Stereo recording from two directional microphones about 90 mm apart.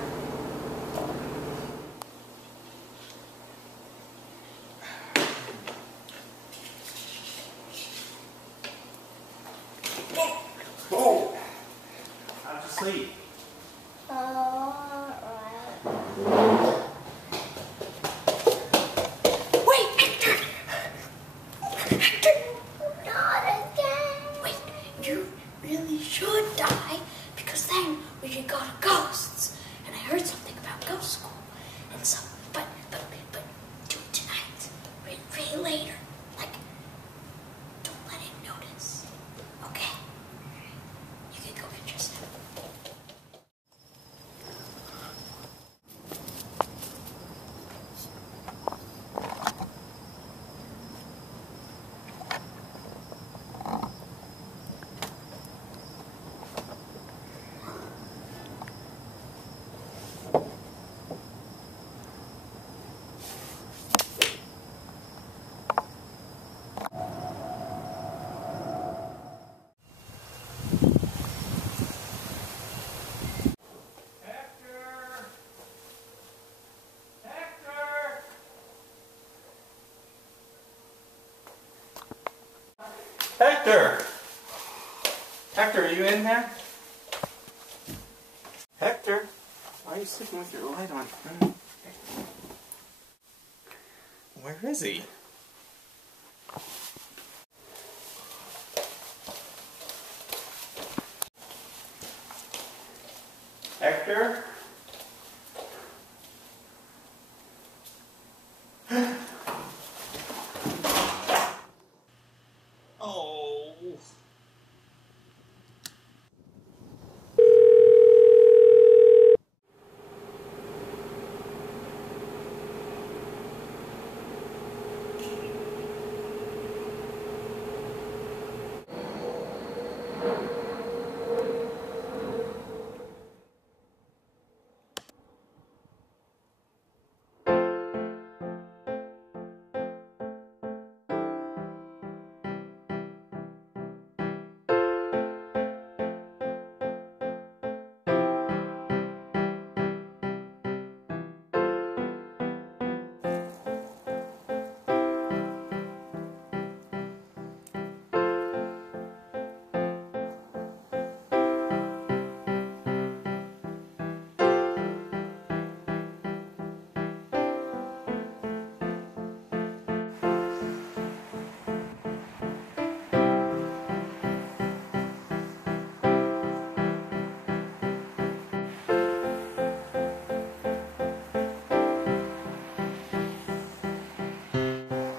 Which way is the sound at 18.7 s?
30° right (ahead or behind).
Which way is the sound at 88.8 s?
35° right (ahead or behind).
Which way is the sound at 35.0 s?
Centre (ahead or behind).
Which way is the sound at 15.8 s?
5° right (ahead or behind).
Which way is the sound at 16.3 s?
10° right (ahead or behind).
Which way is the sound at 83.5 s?
10° right (ahead or behind).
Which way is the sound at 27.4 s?
Centre (ahead or behind).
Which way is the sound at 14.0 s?
5° right (ahead or behind).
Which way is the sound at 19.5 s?
15° right (ahead or behind).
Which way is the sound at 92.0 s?
5° left (ahead or behind).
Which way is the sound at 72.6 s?
30° right (ahead or behind).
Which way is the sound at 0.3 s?
5° right (ahead or behind).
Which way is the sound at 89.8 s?
30° right (ahead or behind).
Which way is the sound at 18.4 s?
15° right (ahead or behind).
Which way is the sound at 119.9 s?
15° right (ahead or behind).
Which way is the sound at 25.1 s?
10° right (ahead or behind).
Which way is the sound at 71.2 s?
30° right (ahead or behind).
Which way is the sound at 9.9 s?
Centre (ahead or behind).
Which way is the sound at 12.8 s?
Centre (ahead or behind).